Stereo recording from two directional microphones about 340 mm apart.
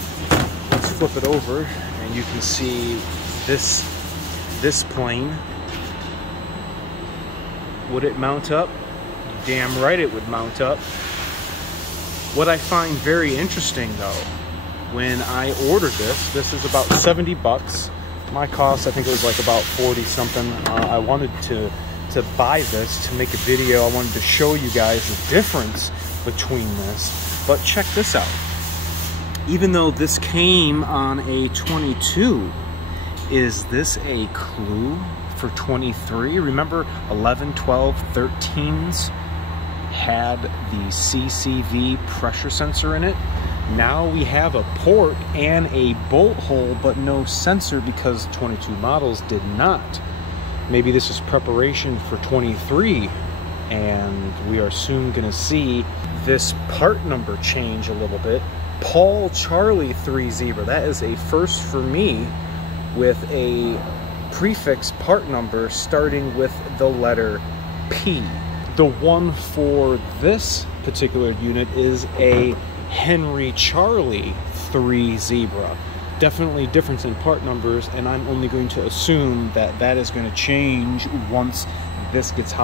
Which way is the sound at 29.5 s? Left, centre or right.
Centre.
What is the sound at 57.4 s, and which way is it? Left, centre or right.
Speech, centre.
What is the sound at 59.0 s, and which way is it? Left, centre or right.
Speech, centre.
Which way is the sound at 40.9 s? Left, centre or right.
Centre.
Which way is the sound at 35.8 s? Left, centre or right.
Centre.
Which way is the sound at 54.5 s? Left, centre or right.
Centre.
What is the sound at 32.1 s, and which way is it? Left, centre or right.
Speech, centre.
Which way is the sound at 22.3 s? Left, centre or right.
Centre.